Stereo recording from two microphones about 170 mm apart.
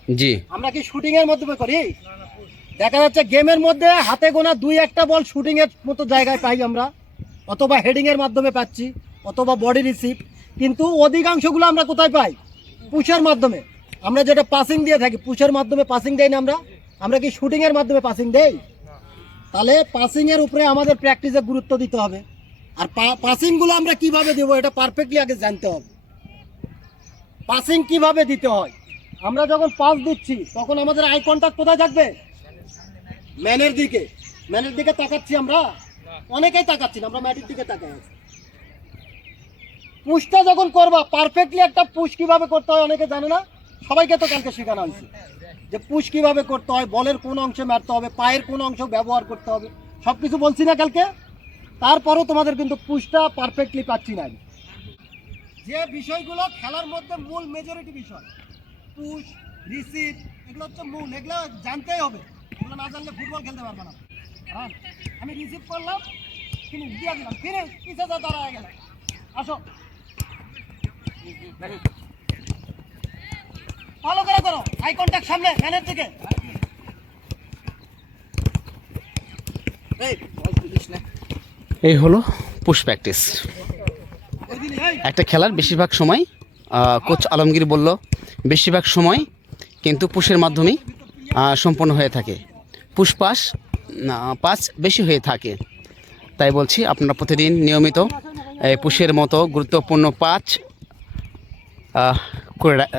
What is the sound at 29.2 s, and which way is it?
Speech, 20° right (ahead or behind).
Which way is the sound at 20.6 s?
40° left (ahead or behind).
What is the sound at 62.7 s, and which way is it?
Speech, 20° right (ahead or behind).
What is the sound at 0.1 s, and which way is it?
A man's voice, 5° right (ahead or behind).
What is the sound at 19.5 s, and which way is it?
A man's voice, 55° left (ahead or behind).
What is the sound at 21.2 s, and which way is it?
Speech, 5° right (ahead or behind).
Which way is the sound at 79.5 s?
70° right (ahead or behind).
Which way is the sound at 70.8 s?
5° right (ahead or behind).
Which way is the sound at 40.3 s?
5° left (ahead or behind).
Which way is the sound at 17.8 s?
25° left (ahead or behind).